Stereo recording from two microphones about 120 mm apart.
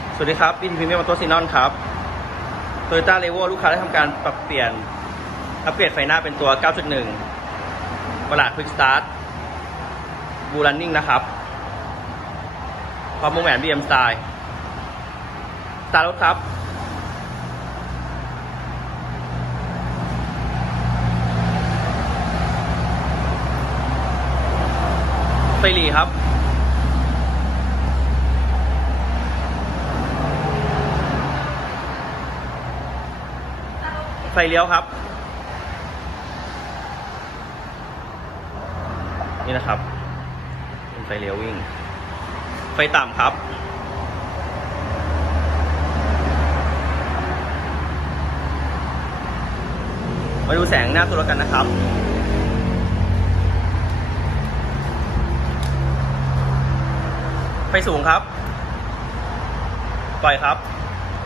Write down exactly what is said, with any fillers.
สวัสดีครับอินฟิเมียมอเตอร์ซีนอนครับ Toyota Revo ลูกค้าได้ทำการปรับเปลี่ยนอัปเกรดไฟหน้าเป็นตัว เก้าจุดหนึ่ง ประหลาด Quick Start Blue Running นะครับความมุ่งแหวน บี เอ็ม Style สตาร์ทรถครับไฟหลีครับไฟเลี้ยวครับนี่นะครับเป็นไฟเลี้ยววิ่งไฟต่ำครับมาดูแสงหน้าตัวรถกันนะครับไฟสูงครับปล่อยครับ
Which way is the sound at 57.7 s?
5° left (ahead or behind).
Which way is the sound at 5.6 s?
20° left (ahead or behind).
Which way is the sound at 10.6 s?
10° left (ahead or behind).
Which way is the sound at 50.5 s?
15° left (ahead or behind).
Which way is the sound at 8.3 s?
10° left (ahead or behind).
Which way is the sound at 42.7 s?
Centre (ahead or behind).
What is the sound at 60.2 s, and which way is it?
Speech, 5° right (ahead or behind).